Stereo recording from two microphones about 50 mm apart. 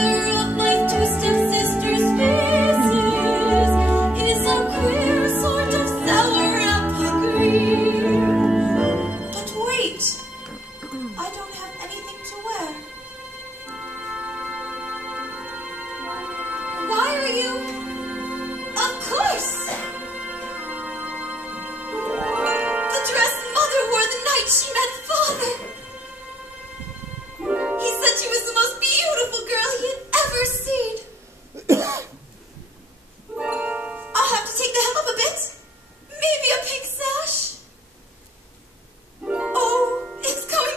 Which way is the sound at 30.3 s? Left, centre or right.
Right.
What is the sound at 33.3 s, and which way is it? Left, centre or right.
Music, right.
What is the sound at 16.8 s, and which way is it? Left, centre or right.
Music, right.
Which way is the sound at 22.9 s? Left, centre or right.
Right.